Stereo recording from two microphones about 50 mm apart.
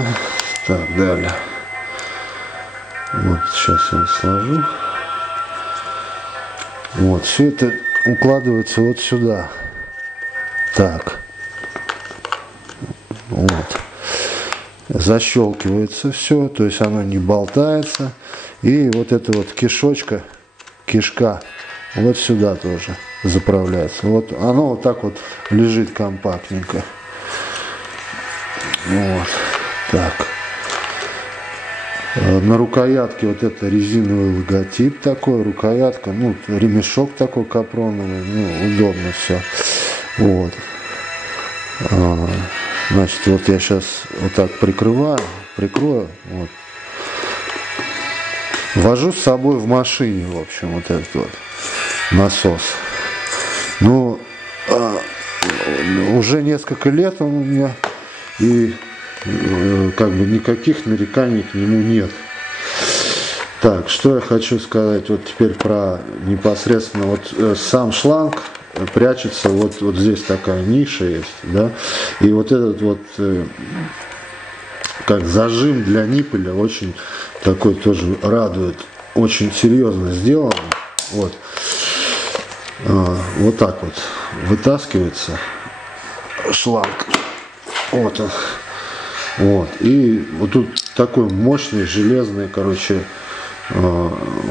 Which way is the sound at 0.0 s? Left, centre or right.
Right.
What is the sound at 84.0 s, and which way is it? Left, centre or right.
Speech, centre.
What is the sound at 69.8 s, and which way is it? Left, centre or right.
Speech, right.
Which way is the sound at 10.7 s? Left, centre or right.
Right.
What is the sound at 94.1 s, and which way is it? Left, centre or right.
Speech, centre.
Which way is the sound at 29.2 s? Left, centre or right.
Right.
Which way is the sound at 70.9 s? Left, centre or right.
Centre.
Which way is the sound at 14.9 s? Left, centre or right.
Right.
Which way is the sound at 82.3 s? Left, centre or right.
Centre.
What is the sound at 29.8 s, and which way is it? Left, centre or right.
Music, right.